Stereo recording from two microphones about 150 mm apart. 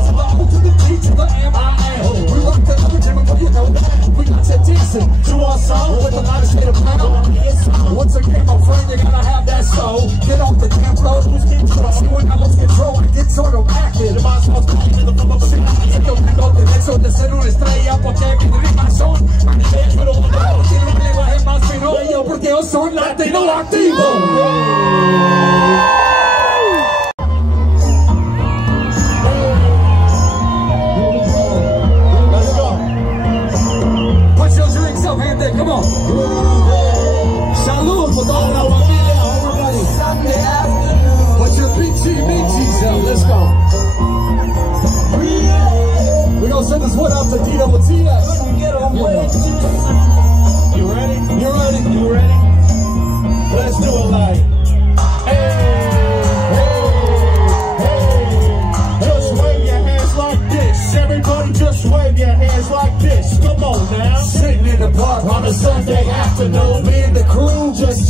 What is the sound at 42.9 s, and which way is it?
Music, 90° left.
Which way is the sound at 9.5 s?
35° right (ahead or behind).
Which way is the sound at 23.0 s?
35° right (ahead or behind).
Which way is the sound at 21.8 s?
40° right (ahead or behind).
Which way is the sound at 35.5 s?
40° left (ahead or behind).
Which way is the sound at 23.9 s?
Centre (ahead or behind).